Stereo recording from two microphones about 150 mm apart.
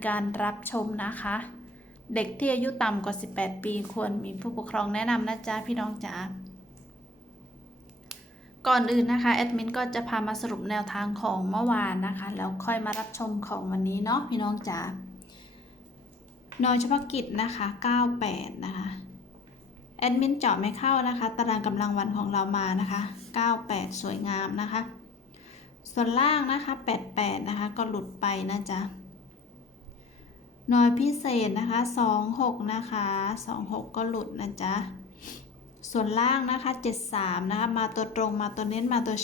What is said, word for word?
การรับชมนะคะเด็กที่อายุต่ำกว่าสิบแปดปีควรมีผู้ปกครองแนะนำนะจ๊ะพี่น้องจ๋าก่อนอื่นนะคะแอดมินก็จะพามาสรุปแนวทางของเมื่อวานนะคะแล้วค่อยมารับชมของวันนี้เนาะพี่น้องจ๋าหน่วยเฉพาะกิจนะคะเก้าแปดนะคะแอดมินเจาะไม่เข้านะคะตารางกำลังวันของเรามานะคะเก้าแปดสวยงามนะคะส่วนล่างนะคะแปดแปดนะคะก็หลุดไปนะจ๊ะหน่วยพิเศษนะคะสองหกนะคะสองหกก็หลุดนะจ๊ะส่วนล่างนะคะเจ็ดสามนะคะมาตัวตรงมาตัวเน้นมาตัว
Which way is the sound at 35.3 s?
60° left (ahead or behind).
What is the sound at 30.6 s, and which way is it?
A woman's voice, 50° left (ahead or behind).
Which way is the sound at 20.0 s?
45° left (ahead or behind).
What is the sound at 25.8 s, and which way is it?
A woman's voice, 50° left (ahead or behind).